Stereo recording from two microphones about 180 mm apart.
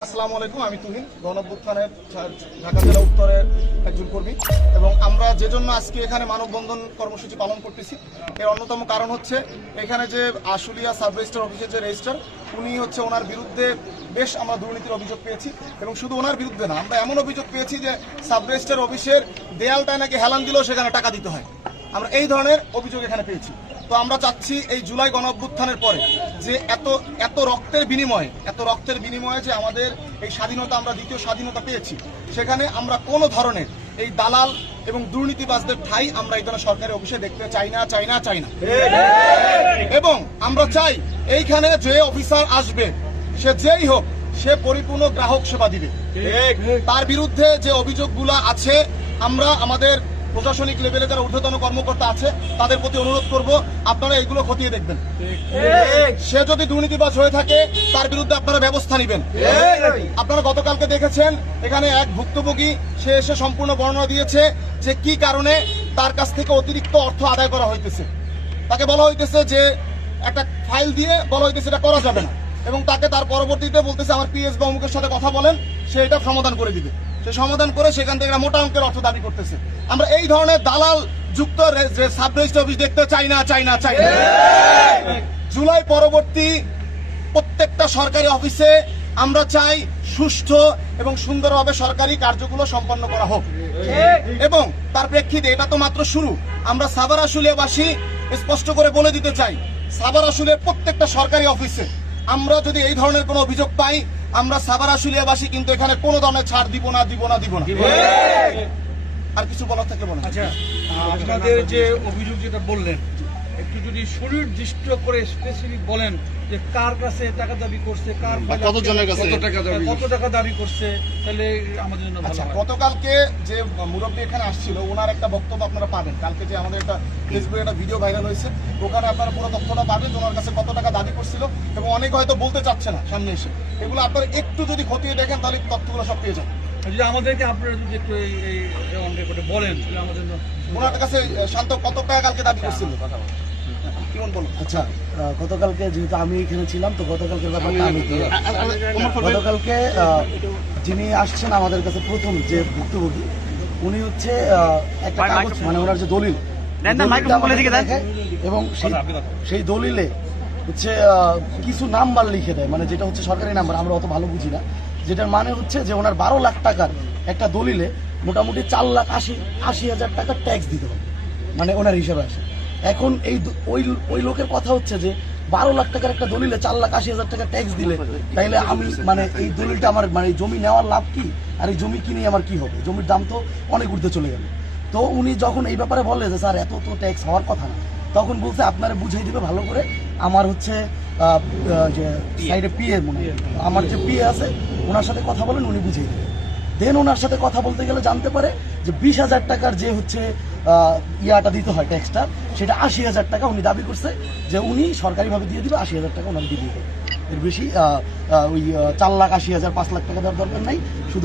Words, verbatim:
আসসালামু আলাইকুম, আমি তুহিন, গণঅভ্যুত্থানের ঢাকা জেলা উত্তরের একজন কর্মী এবং আমরা যে জন্য আজকে এখানে মানববন্ধন কর্মসূচি পালন করতেছি এর অন্যতম কারণ হচ্ছে এখানে যে আশুলিয়া সাব রেজিস্ট্রার অফিসের যে রেজিস্ট্রার উনি হচ্ছে ওনার বিরুদ্ধে বেশ আমরা দুর্নীতির অভিযোগ পেয়েছি এবং শুধু ওনার বিরুদ্ধে না, আমরা এমন অভিযোগ পেয়েছি যে সাব রেজিস্ট্রার অফিসের দেয়ালটায় নাকি হেলান দিলেও সেখানে টাকা দিতে হয়। আমরা এই ধরনের অভিযোগ এখানে পেয়েছি। তো আমরা চাচ্ছি এই জুলাই গণঅভ্যুত্থানের পরে যে এত এত রক্তের বিনিময়ে এত রক্তের বিনিময়ে যে আমাদের এই স্বাধীনতা আমরা দ্বিতীয় স্বাধীনতা পেয়েছি, সেখানে আমরা কোনো ধরনের এই দালাল এবং দুর্নীতিবাজদের ঠাঁই আমরা এই ধরনের সরকারি অফিসে দেখতে চাই না চাই না চাই না এবং আমরা চাই এইখানে যে অফিসার আসবে সে যেই হোক সে পরিপূর্ণ গ্রাহক সেবা দিবে। তার বিরুদ্ধে যে অভিযোগগুলো আছে আমরা আমাদের প্রশাসনিক লেভেলে যারা ঊর্ধ্বতন কর্মকর্তা আছে তাদের প্রতি অনুরোধ করব, আপনারা এইগুলো খতিয়ে দেখবেন। সে যদি দুর্নীতিবাজ হয়ে থাকে তার বিরুদ্ধে আপনারা ব্যবস্থা নেবেন। আপনারা গতকালকে দেখেছেন এখানে এক ভুক্তভোগী সে এসে সম্পূর্ণ বর্ণনা দিয়েছে যে কি কারণে তার কাছ থেকে অতিরিক্ত অর্থ আদায় করা হইতেছে। তাকে বলা হইতেছে যে একটা ফাইল দিয়ে বলা হইতেছে এটা করা যাবে না এবং তাকে তার পরবর্তীতে বলতেছে আমার পিএস বা অমুকের সাথে কথা বলেন, সে এটা সমাধান করে দিবে। সে সমাধান করে সেখান থেকে মোটা অঙ্কের অর্থ দাবি করতেছে। আমরা এই ধরনের দালাল যুক্ত সাব রেজিস্ট্রার অফিস দেখতে চাই না চাই না চাই না জুলাই পরবর্তী প্রত্যেকটা সরকারি অফিসে আমরা চাই সুষ্ঠু এবং সুন্দরভাবে সরকারি কার্যগুলো সম্পন্ন করা হোক এবং তার প্রেক্ষিতে এটা তো মাত্র শুরু। আমরা সাভার আশুলিয়াবাসী স্পষ্ট করে বলে দিতে চাই, সাভার আশুলিয়ার প্রত্যেকটা সরকারি অফিসে আমরা যদি এই ধরনের কোনো অভিযোগ পাই, আমরা সাভার আশুলিয়াবাসী কিন্তু এখানে কোনো ধরনের ছাড় দিব না দিব না দিব না আর কিছু বলার থাকলে বলেন। আচ্ছা, আপনাদের যে অভিযোগ যেটা বললেন একটু যদি সুনির্দিষ্ট করে স্পেসিফিক বলেন যে কার কাছে টাকা দাবি করছে, কার কতজনের কাছে কত টাকা দাবি করছে, তাহলে আমাদের জন্য ভালো হয়। গতকালকে যে মুরব্বী এখানে আসছিল ওনার একটা বক্তব্য আপনারা পাবেন, কালকে যে আমাদের একটা ফেসবুকে একটা ভিডিও ভাইরাল হয়েছে ওখানে আপনারা পুরো তথ্যটা পাবেন ওনার কাছে কত টাকা দাবি করছিল এবং অনেকে হয়তো বলতে চাচ্ছে না সামনে এসে। এগুলো আপনারা একটু যদি খতিয়ে দেখেন তাহলে তথ্যগুলো সব পেয়ে যাবেন। যদি আমাদেরকে আপনারা যদি একটু এই অন রেকর্ডে বলেন তাহলে আমাদের জন্য। ওনার কাছে শান্ত কত টাকা কালকে দাবি করছিল আচ্ছা, গতকালকে যেহেতু আমি এখানে ছিলাম তো গতকালকের ব্যাপারটা আমি গতকালকে যিনি আসছেন আমাদের কাছে প্রথম যে ভুক্তভোগী উনি হচ্ছে একটা কাগজ মানে ওনার যে দলিল এবং সেই দলিলে হচ্ছে কিছু নাম্বার লিখে দেয়, মানে যেটা হচ্ছে সরকারি নাম্বার, আমরা অত ভালো বুঝি না, যেটার মানে হচ্ছে যে ওনার বারো লাখ টাকার একটা দলিলে মোটামুটি চার লাখ আশি আশি হাজার টাকার ট্যাক্স দিতে হবে, মানে ওনার হিসাবে আসে। এখন এই ওই ওই লোকের কথা হচ্ছে যে বারো লাখ টাকার একটা দলিলে চার লাখ আশি হাজার টাকা ট্যাক্স দিলে তাইলে আমি মানে এই দলিলটা আমার মানে জমি নেওয়ার লাভ কি, আর এই জমি কিনে আমার কি হবে, জমির দাম তো অনেক উঠতে চলে গেল। তো উনি যখন এই ব্যাপারে বললে যে স্যার এত তো ট্যাক্স হওয়ার কথা না, তখন বলছে আপনারা বুঝিয়ে দিবে ভালো করে, আমার হচ্ছে যে সাইডে পিএ মনে আমার যে পিএ আছে ওনার সাথে কথা বলেন, উনি বুঝিয়ে দেবে। দেন ওনার সাথে কথা বলতে গেলে জানতে পারে যে বিশ হাজার টাকার যে হচ্ছে ইয়াটা দিতে হয় ট্যাক্সটা, সেটা আশি হাজার টাকা উনি দাবি করছে যে উনি সরকারিভাবে দিয়ে দিবে, আশি হাজার টাকা ওনার দিয়ে দিবে। এর বেশি ওই চার লাখ আশি হাজার পাঁচ লাখ টাকা দেওয়ার দরকার নাই। শুধু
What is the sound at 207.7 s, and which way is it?
Speech, 5° left (ahead or behind).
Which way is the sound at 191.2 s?
10° left (ahead or behind).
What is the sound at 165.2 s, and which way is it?
A man's voice, centre (ahead or behind).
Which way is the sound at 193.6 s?
10° left (ahead or behind).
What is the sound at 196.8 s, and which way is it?
Speech, 10° left (ahead or behind).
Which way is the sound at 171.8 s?
10° left (ahead or behind).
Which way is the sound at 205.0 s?
15° left (ahead or behind).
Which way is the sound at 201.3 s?
10° left (ahead or behind).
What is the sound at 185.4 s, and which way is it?
A man's voice, 10° left (ahead or behind).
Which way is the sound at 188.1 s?
10° left (ahead or behind).